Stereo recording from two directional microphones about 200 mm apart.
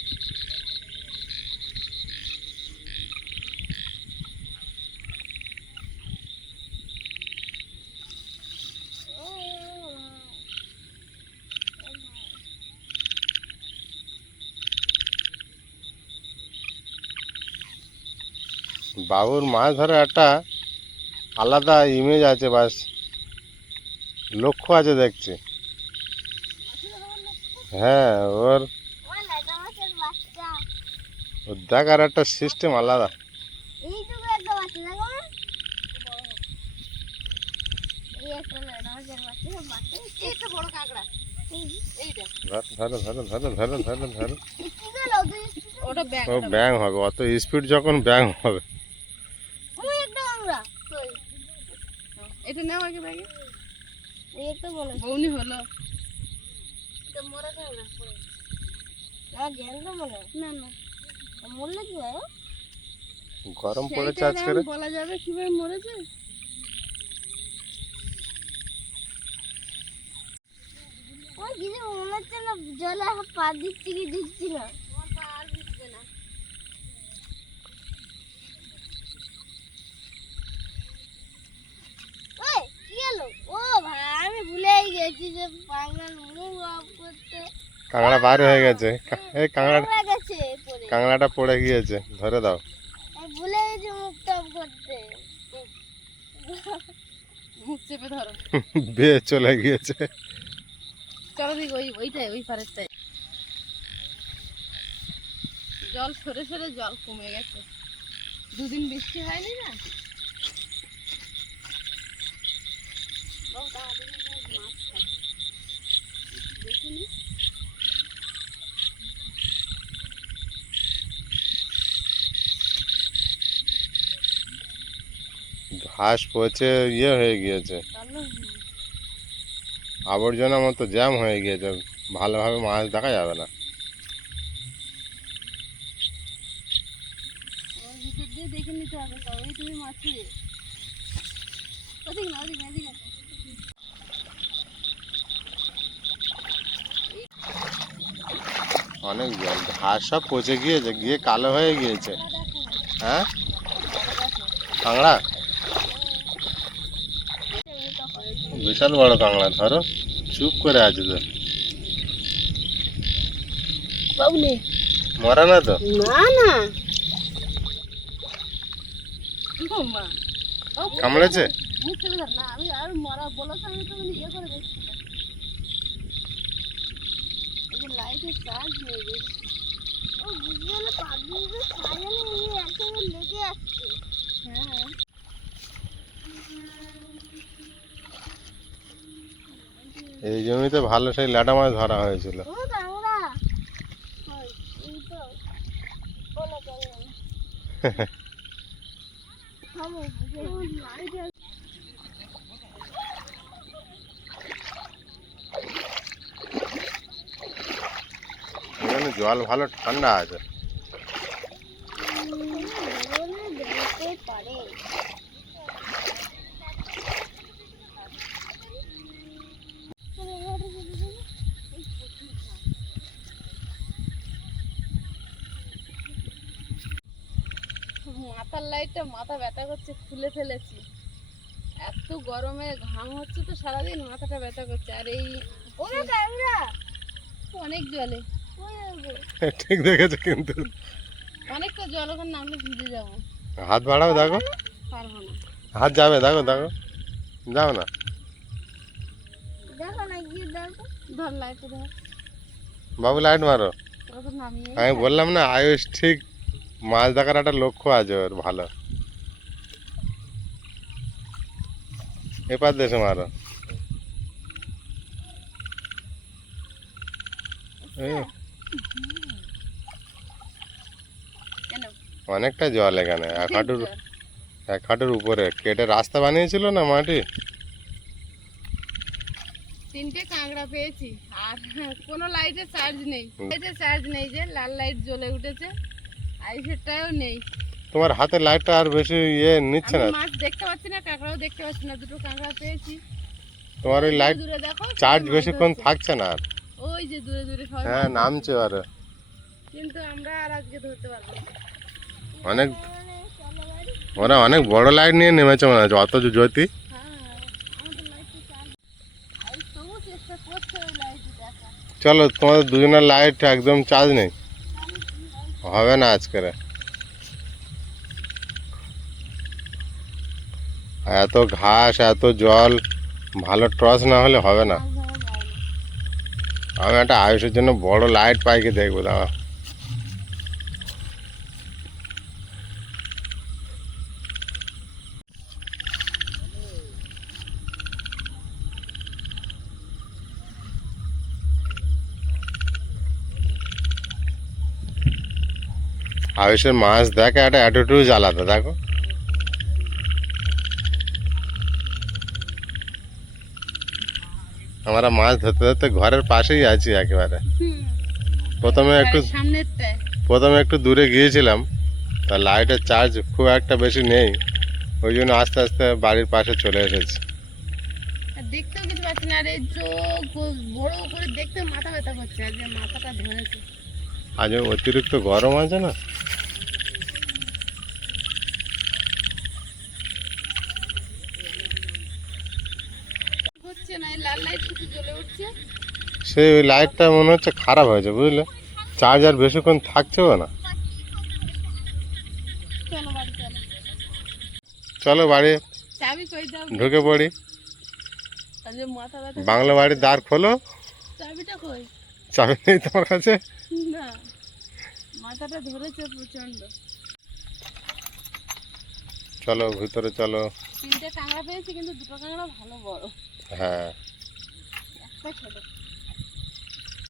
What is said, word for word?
বাবুর মাছ ধরে একটা আলাদা ইমেজ আছে, বাস লক্ষ্য আছে দেখছি। হ্যাঁ, ওর দেখার একটা সিস্টেম আলাদা। ধরো ধরো ধরো ধরো ধরো ধরো ও ব্যাং হবে, অত স্পিড যখন ব্যাং হবে। এটা নাও আগে ব্যাগে, এই একটা বলে বউনি হলো এটা মোরা কাঁকড়া না গেন্দ মনে না না মরলে কি হয়, গরম পড়েছে আজকে রে, বলা যাবে কিভাবে মরেছে। ওই কি যে মনে হচ্ছে না জলে পা দিচ্ছি কি দিচ্ছি না, তোমার পা আর দিচ্ছে না। কাঁকড়া বার হয়ে গেছে, এই কাঁকড়া কাঁকড়াটা পড়ে গিয়েছে, ধরে দাও। ভুলে গেছি মুখ টপ করতে, মুখ চেপে ধরো, বেয়ে চলে গিয়েছে। চলো দিক ওই ওইটাই ওই পারেরটাই। জল সরে সরে জল কমে গেছে, দুদিন বৃষ্টি হয়নি না। ঘাস পচে ইয়ে হয়ে গিয়েছে, আবর্জনা মতো জ্যাম হয়ে গিয়েছে, ভালোভাবে মাছ দেখা যাবে না। দেখে নিতে হবে, তবেই তুমি মাছ ছুঁড়ে ওদিকে না ওদিকে ওদিকে। অনেক জল, ঘাস সব পচে গিয়েছে, গিয়ে কালো হয়ে গিয়েছে। হ্যাঁ কাঁকড়া, বিশাল বড় কাঁকড়া, ধরো চুপ করে আছে তো, মরা না তো? না না, কামড়েছে। লাইটের চার্জ হয়ে গেছে, ও বুঝলে পাবলিকের সাজানো নিয়ে একদম লেগে যাচ্ছে। হ্যাঁ এই জমিতে ভালো সেই ল্যাটা মাছ ধরা হয়েছিল। জল ভালো ঠান্ডা আছে, মাথার লাইটটা মাথা ব্যথা করছে, খুলে ফেলেছি। এত গরমে ঘাম হচ্ছে তো সারাদিন, মাথাটা ব্যথা করছে। আর এই অনেক জলে ঠিক দেখেছো, কিন্তু অনেকটা জল, ওখানে নামলে ভিজে যাবো। হাত বাড়াও, দেখো পারবো না, হাত যাবে, দেখো দেখো, যাও না, দেখো না, গিয়ে দেখো, ধর লাইট ধর বাবু, লাইট মারো। আমি বললাম না, আয়ুষ ঠিক মাছ দেখার একটা লক্ষ্য আছে ওর ভালো। এপার দেশে মারো, অনেকটা জল এখানে, এক হাঁটুর এক হাঁটুর উপরে। কেটে রাস্তা বানিয়েছিল না মাটি। তিনটে কাঁকড়া পেয়েছি, আর কোনো লাইটে চার্জ নেই, লাইটে চার্জ নেই, যে লাল লাইট জ্বলে উঠেছে, আইসেরটাও নেই। তোমার হাতে লাইটটা আর বেশি ইয়ে নিচ্ছে না, মাছ দেখতে পাচ্ছি না, কাঁকড়াও দেখতে পাচ্ছি না। দুটো কাঁকড়া পেয়েছি, তোমার ওই লাইট চার্জ বেশিক্ষণ থাকছে না। আর ওই যে দূরে দূরে সবাই হ্যাঁ নামছে, আর কিন্তু আমরা আর আজকে ধরতে পারবো না। অনেক ওরা অনেক বড় লাইট নিয়ে নেমেছে মনে হচ্ছে, অত জ্যোতি। চলো, তোমাদের দুজনের লাইট একদম চার্জ নেই, হবে না আজকে। এত ঘাস, এত জল, ভালো টর্চ না হলে হবে না। আমি একটা আয়ুষের জন্য বড় লাইট পাইকে দেখবো, দাঁড়া। আয়ুষের মাছ দেখে একটা অ্যাটিটিউড আলাদা, দেখো। আমরা মাছ ধরতে ধরতে ঘরের পাশেই আছি একেবারে। প্রথমে একটু প্রথমে একটু দূরে গিয়েছিলাম, তা লাইটের চার্জ খুব একটা বেশি নেই, ওই জন্য আস্তে আস্তে বাড়ির পাশে চলে এসেছি। দেখতেও কিছু পাচ্ছি না, আর এই চোখ বড় করে দেখতে মাথা ব্যথা করছে, আজকে মাথাটা ধরেছে। আজ অতিরিক্ত গরম আছে না, সেই ওই লাইটটা মনে হচ্ছে খারাপ হয়েছে, বুঝলে, চার্জ আর বেশিক্ষণ থাকছেও না। চলো বাড়ি ঢুকে পড়ি, বাংলা বাড়ির দ্বার খোলো। চাবি নেই তোমার কাছে? না, মাথাটা ধরেছে প্রচন্ড। চলো ভিতরে চলো। তিনটে কাঁকড়া পেয়েছি, কিন্তু দুটো কাঁকড়া ভালো বড়। হ্যাঁ, একটা ছোট।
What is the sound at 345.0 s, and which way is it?
Frog, 35° right (ahead or behind).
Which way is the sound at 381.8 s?
55° left (ahead or behind).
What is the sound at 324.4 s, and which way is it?
Speech, 5° left (ahead or behind).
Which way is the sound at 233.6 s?
25° left (ahead or behind).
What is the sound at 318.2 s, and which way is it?
Frog, 70° left (ahead or behind).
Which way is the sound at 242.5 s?
65° left (ahead or behind).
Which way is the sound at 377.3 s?
55° left (ahead or behind).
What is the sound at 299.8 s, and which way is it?
Speech, 40° right (ahead or behind).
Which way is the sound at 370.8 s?
40° left (ahead or behind).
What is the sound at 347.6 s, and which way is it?
Speech, 5° left (ahead or behind).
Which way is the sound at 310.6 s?
70° left (ahead or behind).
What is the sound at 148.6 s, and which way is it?
Boat, 15° left (ahead or behind).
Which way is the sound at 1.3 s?
65° left (ahead or behind).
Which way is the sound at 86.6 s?
25° left (ahead or behind).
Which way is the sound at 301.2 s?
35° right (ahead or behind).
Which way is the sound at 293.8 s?
5° left (ahead or behind).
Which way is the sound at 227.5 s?
70° left (ahead or behind).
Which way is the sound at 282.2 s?
45° left (ahead or behind).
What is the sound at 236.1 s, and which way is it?
Speech, 40° left (ahead or behind).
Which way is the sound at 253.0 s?
5° left (ahead or behind).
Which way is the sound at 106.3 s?
25° left (ahead or behind).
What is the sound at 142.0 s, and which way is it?
Speech, 10° left (ahead or behind).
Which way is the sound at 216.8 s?
Centre (ahead or behind).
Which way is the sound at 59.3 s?
10° right (ahead or behind).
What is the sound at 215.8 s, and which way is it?
Boat, 10° left (ahead or behind).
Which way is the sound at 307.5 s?
40° right (ahead or behind).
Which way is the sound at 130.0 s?
Centre (ahead or behind).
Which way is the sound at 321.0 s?
10° left (ahead or behind).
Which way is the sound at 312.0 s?
5° left (ahead or behind).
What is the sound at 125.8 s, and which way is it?
Speech, centre (ahead or behind).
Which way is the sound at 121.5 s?
50° left (ahead or behind).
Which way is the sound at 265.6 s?
75° left (ahead or behind).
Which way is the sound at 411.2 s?
25° left (ahead or behind).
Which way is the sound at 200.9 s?
5° left (ahead or behind).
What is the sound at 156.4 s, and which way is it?
Rowboat, 5° right (ahead or behind).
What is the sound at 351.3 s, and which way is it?
Music, 25° right (ahead or behind).